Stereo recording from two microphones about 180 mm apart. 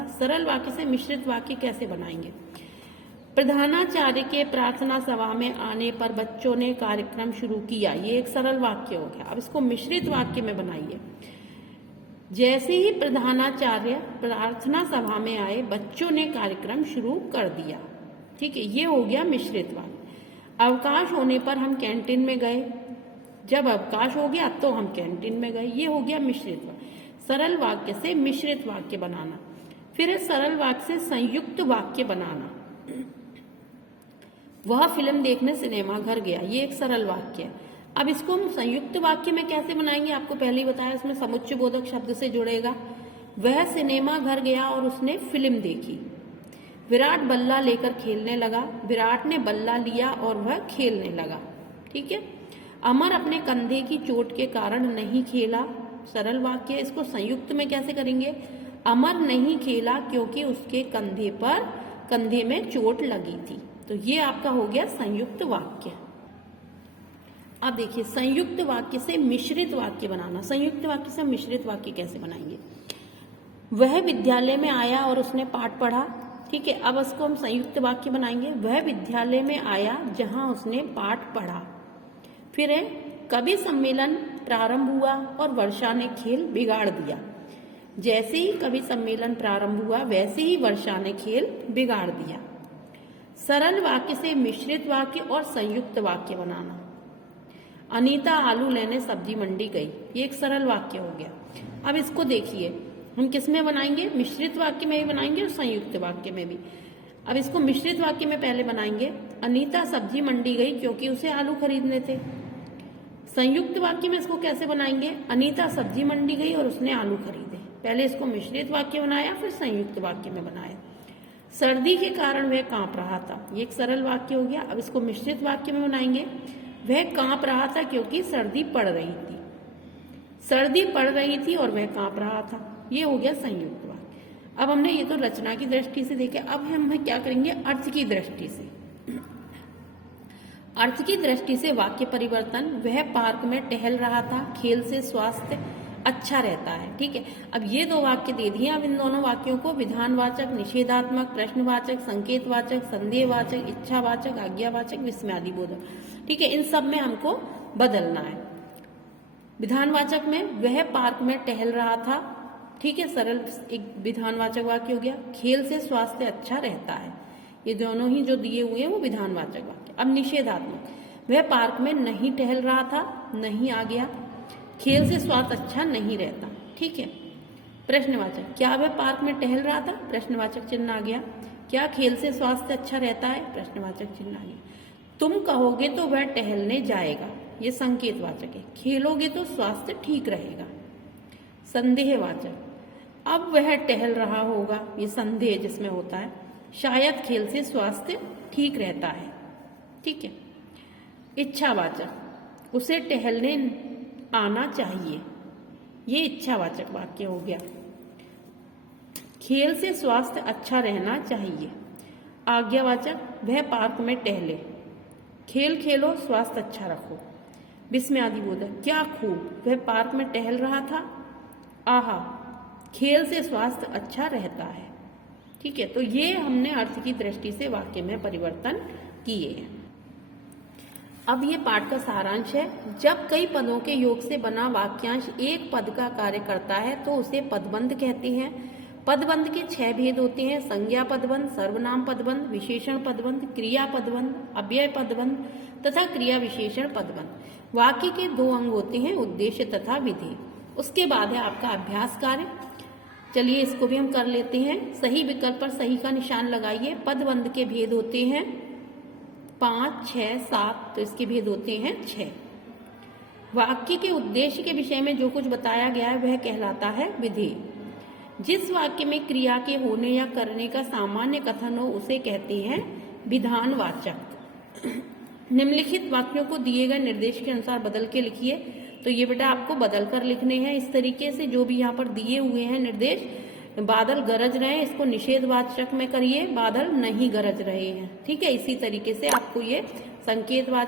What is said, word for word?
सरल वाक्य से मिश्रित वाक्य कैसे बनाएंगे। प्रधानाचार्य के प्रार्थना सभा में आने पर बच्चों ने कार्यक्रम शुरू किया, ये एक सरल वाक्य हो गया। अब इसको मिश्रित वाक्य में बनाइए। जैसे ही प्रधानाचार्य प्रार्थना सभा में आए, बच्चों ने कार्यक्रम शुरू कर दिया। ठीक है, ये हो गया मिश्रित वाक्य। अवकाश होने पर हम कैंटीन में गए, जब अवकाश हो गया तो हम कैंटीन में गए, ये हो गया मिश्रित वाक्य। सरल वाक्य से मिश्रित वाक्य बनाना। फिर है सरल वाक्य से संयुक्त वाक्य बनाना। वह फिल्म देखने सिनेमा घर गया, ये एक सरल वाक्य है। अब इसको हम संयुक्त वाक्य में कैसे बनाएंगे, आपको पहले ही बताया, इसमें समुच्चय बोधक शब्द से जुड़ेगा। वह सिनेमा घर गया और उसने फिल्म देखी। विराट बल्ला लेकर खेलने लगा, विराट ने बल्ला लिया और वह खेलने लगा। ठीक है। अमर अपने कंधे की चोट के कारण नहीं खेला, सरल वाक्य। इसको संयुक्त में कैसे करेंगे, अमर नहीं खेला क्योंकि उसके कंधे पर कंधे में चोट लगी थी। तो ये आपका हो गया संयुक्त वाक्य। अब देखिए संयुक्त वाक्य से मिश्रित वाक्य बनाना। संयुक्त वाक्य से मिश्रित वाक्य कैसे बनाएंगे। वह विद्यालय में आया और उसने पाठ पढ़ा। ठीक है, अब इसको हम संयुक्त वाक्य बनाएंगे। वह विद्यालय में आया जहां उसने पाठ पढ़ा। फिर है कवि सम्मेलन प्रारंभ हुआ और वर्षा ने खेल बिगाड़ दिया। जैसे ही कवि सम्मेलन प्रारंभ हुआ वैसे ही वर्षा ने खेल बिगाड़ दिया। सरल वाक्य से मिश्रित वाक्य और संयुक्त वाक्य बनाना। अनीता आलू लेने सब्जी मंडी गई, ये एक सरल वाक्य हो गया। अब इसको देखिए हम किस में बनाएंगे, मिश्रित वाक्य में भी बनाएंगे और संयुक्त वाक्य में भी। अब इसको मिश्रित वाक्य में पहले बनाएंगे। अनीता सब्जी मंडी गई क्योंकि उसे आलू खरीदने थे। संयुक्त वाक्य में इसको कैसे बनाएंगे, अनीता सब्जी मंडी गई और उसने आलू खरीदे। पहले इसको मिश्रित वाक्य बनाया फिर संयुक्त वाक्य में बनाया। सर्दी के कारण वह कांप रहा था, ये एक सरल वाक्य हो गया। अब इसको मिश्रित वाक्य में बनाएंगे। वह कांप रहा था क्योंकि सर्दी पड़ रही थी। सर्दी पड़ रही थी और वह कांप रहा था, ये हो गया संयुक्त वाक्य। अब हमने ये तो रचना की दृष्टि से देखे, अब हम क्या करेंगे अर्थ की दृष्टि से। अर्थ की दृष्टि से वाक्य परिवर्तन। वह पार्क में टहल रहा था, खेल से स्वास्थ्य अच्छा रहता है। ठीक है, अब ये दो वाक्य दे दिए। अब इन दोनों वाक्यों को विधानवाचक, निषेधात्मक, प्रश्नवाचक, संकेतवाचक, संदेहवाचक, इच्छावाचक, आज्ञावाचक, विस्मयादि बोधक, ठीक है, इन सब में हमको बदलना है। विधानवाचक में वह पार्क में टहल रहा था, ठीक है, सरल एक विधानवाचक वाक्य हो गया। खेल से स्वास्थ्य अच्छा रहता है, ये दोनों ही जो दिए हुए हैं वो विधानवाचक वाक्य। अब निषेधात्मक, वह पार्क में नहीं टहल रहा था, नहीं आ गया। खेल से स्वास्थ्य अच्छा नहीं रहता, ठीक है। प्रश्नवाचक, क्या वह पार्क में टहल रहा था, प्रश्नवाचक चिन्ह आ गया। क्या खेल से स्वास्थ्य अच्छा रहता है, प्रश्नवाचक चिन्ह आ गया। तुम कहोगे तो वह टहलने जाएगा, ये संकेतवाचक है। खेलोगे तो स्वास्थ्य ठीक रहेगा। संदेहवाचक, अब वह टहल रहा होगा, ये संदेह जिसमें होता है। शायद खेल से स्वास्थ्य ठीक रहता है, ठीक है। इच्छावाचक, उसे टहलने आना चाहिए, ये इच्छावाचक वाक्य हो गया। खेल से स्वास्थ्य अच्छा रहना चाहिए। आज्ञावाचक, वह पार्क में टहले, खेल खेलो स्वास्थ्य अच्छा रखो। विस्मयादि बोधक, क्या खूब, वह पार्क में टहल रहा था, आहा, खेल से स्वास्थ्य अच्छा रहता है, ठीक है। तो ये हमने अर्थ की दृष्टि से वाक्य में परिवर्तन किए हैं। अब ये पाठ का सारांश है। जब कई पदों के योग से बना वाक्यांश एक पद का कार्य करता है तो उसे पदबंध कहते हैं। पदबंध के छह भेद होते हैं, संज्ञा पदबंध, सर्वनाम पदबंध, विशेषण पदबंध, क्रिया पदबंध, अव्यय पदबंध तथा क्रिया विशेषण पदबंध। वाक्य के दो अंग होते हैं, उद्देश्य तथा विधेय। उसके बाद है आपका अभ्यास कार्य। चलिए इसको भी हम कर लेते हैं। सही विकल्प पर सही का निशान लगाइए। पदबंध के भेद होते हैं पांच, छह, सात, तो इसके भेद होते हैं छह। वाक्य के उद्देश्य के विषय में जो कुछ बताया गया है वह कहलाता है विधेय। जिस वाक्य में क्रिया के होने या करने का सामान्य कथन हो उसे कहते हैं विधानवाचक। निम्नलिखित वाक्यों को दिए गए निर्देश के अनुसार बदल के लिखिए। तो ये बेटा आपको बदल कर लिखने हैं इस तरीके से, जो भी यहाँ पर दिए हुए हैं निर्देश। बादल गरज रहे हैं, इसको निषेधवाचक में करिए, बादल नहीं गरज रहे हैं, ठीक है। इसी तरीके से आपको ये संकेतवाचक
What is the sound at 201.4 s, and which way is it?
A woman's voice, 45° right (ahead or behind).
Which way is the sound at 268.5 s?
40° right (ahead or behind).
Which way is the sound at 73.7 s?
35° right (ahead or behind).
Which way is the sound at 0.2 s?
45° right (ahead or behind).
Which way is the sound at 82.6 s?
40° right (ahead or behind).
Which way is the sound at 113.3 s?
40° right (ahead or behind).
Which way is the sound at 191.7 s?
45° right (ahead or behind).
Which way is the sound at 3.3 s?
40° right (ahead or behind).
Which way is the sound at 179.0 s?
45° right (ahead or behind).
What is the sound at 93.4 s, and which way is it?
A woman's voice, 45° right (ahead or behind).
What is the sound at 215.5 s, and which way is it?
A woman's voice, 45° right (ahead or behind).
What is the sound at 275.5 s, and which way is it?
A woman's voice, 45° right (ahead or behind).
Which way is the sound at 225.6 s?
45° right (ahead or behind).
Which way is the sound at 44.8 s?
45° right (ahead or behind).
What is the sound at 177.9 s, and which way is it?
A woman's voice, 45° right (ahead or behind).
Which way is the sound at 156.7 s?
40° right (ahead or behind).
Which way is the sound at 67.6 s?
45° right (ahead or behind).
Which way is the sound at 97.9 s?
45° right (ahead or behind).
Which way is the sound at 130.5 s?
45° right (ahead or behind).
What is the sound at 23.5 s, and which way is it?
A woman's voice, 45° right (ahead or behind).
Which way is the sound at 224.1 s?
45° right (ahead or behind).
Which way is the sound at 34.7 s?
45° right (ahead or behind).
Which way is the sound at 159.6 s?
45° right (ahead or behind).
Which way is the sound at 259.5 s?
40° right (ahead or behind).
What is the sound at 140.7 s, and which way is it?
A woman's voice, 45° right (ahead or behind).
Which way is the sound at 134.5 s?
40° right (ahead or behind).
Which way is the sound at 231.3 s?
45° right (ahead or behind).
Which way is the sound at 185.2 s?
45° right (ahead or behind).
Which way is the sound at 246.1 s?
45° right (ahead or behind).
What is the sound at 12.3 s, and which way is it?
A woman's voice, 45° right (ahead or behind).